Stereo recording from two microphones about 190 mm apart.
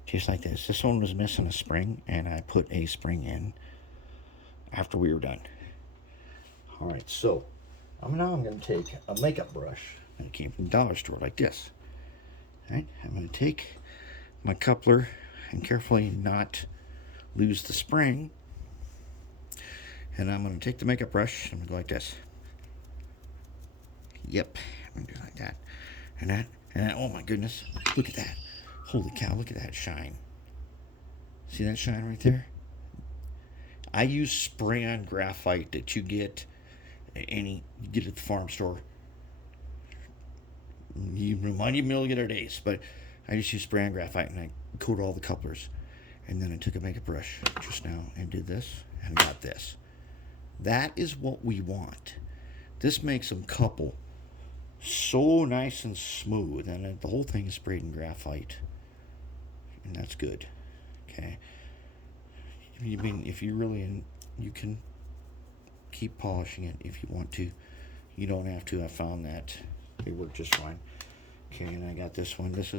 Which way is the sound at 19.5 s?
45° left (ahead or behind).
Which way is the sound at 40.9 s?
45° left (ahead or behind).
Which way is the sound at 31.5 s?
45° left (ahead or behind).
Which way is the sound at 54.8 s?
40° left (ahead or behind).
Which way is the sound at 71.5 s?
35° left (ahead or behind).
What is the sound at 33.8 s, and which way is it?
Speech, 45° left (ahead or behind).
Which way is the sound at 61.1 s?
45° left (ahead or behind).